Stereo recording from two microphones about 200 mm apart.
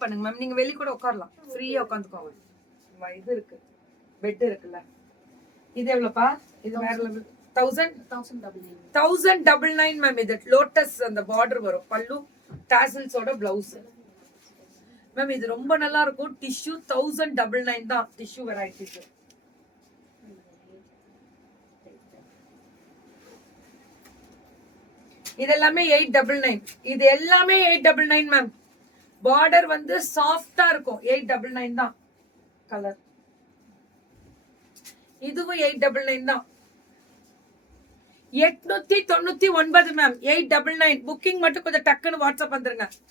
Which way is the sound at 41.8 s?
10° left (ahead or behind).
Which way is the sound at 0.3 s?
10° left (ahead or behind).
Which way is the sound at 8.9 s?
15° left (ahead or behind).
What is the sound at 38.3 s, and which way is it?
A woman's voice, 15° left (ahead or behind).